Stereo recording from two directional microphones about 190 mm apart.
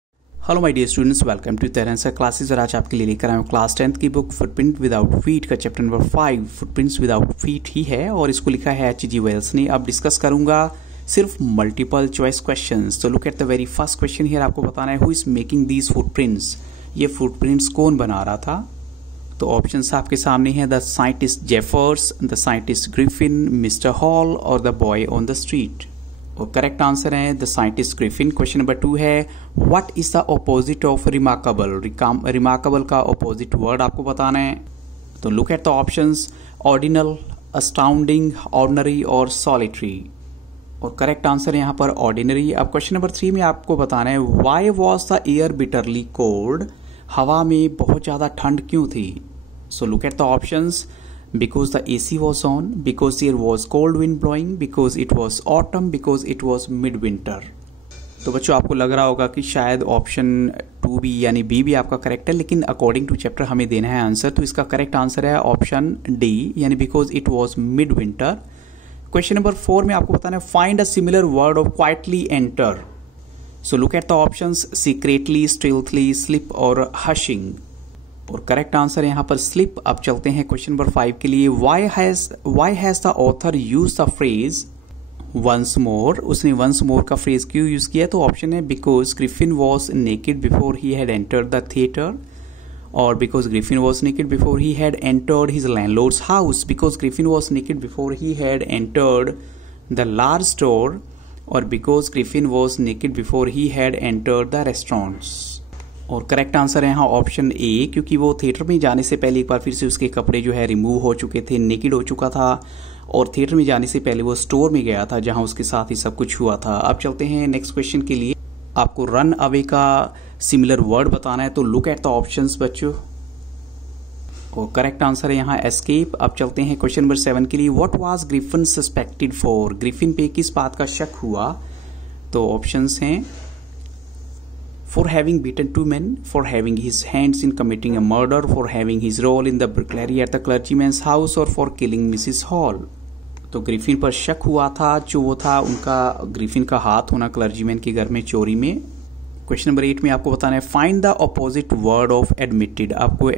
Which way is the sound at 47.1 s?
35° right (ahead or behind).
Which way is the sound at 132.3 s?
40° right (ahead or behind).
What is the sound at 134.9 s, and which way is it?
Speech, 40° right (ahead or behind).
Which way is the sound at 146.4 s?
35° right (ahead or behind).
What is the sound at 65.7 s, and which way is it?
Speech, 45° right (ahead or behind).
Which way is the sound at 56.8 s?
35° right (ahead or behind).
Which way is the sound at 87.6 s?
45° right (ahead or behind).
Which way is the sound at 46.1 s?
15° right (ahead or behind).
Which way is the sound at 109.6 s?
40° right (ahead or behind).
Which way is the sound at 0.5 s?
45° right (ahead or behind).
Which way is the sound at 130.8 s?
20° right (ahead or behind).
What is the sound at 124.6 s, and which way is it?
Speech, 35° right (ahead or behind).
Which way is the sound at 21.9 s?
45° right (ahead or behind).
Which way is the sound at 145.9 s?
20° right (ahead or behind).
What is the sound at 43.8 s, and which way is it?
Speech, 35° right (ahead or behind).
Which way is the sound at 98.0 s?
20° right (ahead or behind).